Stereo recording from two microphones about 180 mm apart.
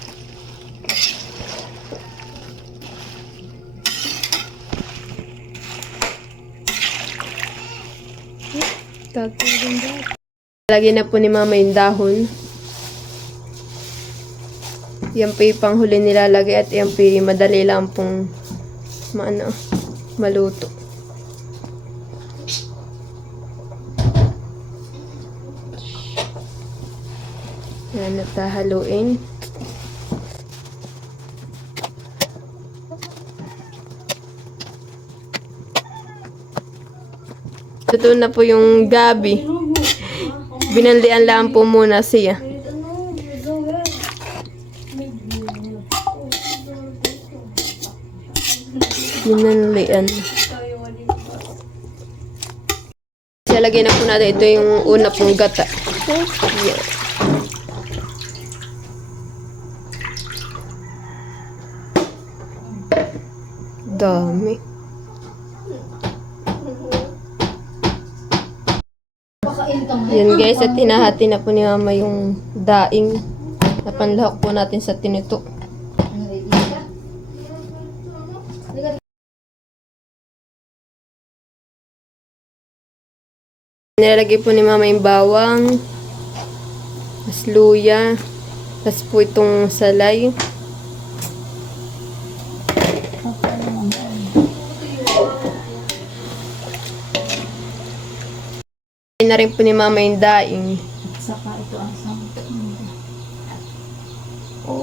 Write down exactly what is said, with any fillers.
Lagyan na po ni mama yung dahon. Yan po yung panghuli nilalagay at yan po yung madali lang pong maano, maluto. Yan, natahaluin. Ito na po yung gabi. Binaldian lang po muna siya. Binaldian. Lagyan na po natin. Ito yung una pong gata. Yeah. Dami. Yan guys, at tinahati na po ni mama yung daing na panlahok po natin sa tinito. Nilalagay po ni mama yung bawang, mas luya, tas po itong salay. Na rin po ni mama yung daing. At saka ito ang sampo.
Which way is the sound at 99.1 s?
Centre (ahead or behind).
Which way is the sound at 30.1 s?
20° left (ahead or behind).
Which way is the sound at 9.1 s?
5° left (ahead or behind).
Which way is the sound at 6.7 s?
Centre (ahead or behind).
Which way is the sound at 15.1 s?
5° left (ahead or behind).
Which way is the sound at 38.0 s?
Centre (ahead or behind).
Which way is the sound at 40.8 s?
Centre (ahead or behind).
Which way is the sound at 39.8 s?
Centre (ahead or behind).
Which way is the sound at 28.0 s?
10° left (ahead or behind).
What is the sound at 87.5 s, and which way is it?
Speech, centre (ahead or behind).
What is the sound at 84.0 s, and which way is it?
Speech, centre (ahead or behind).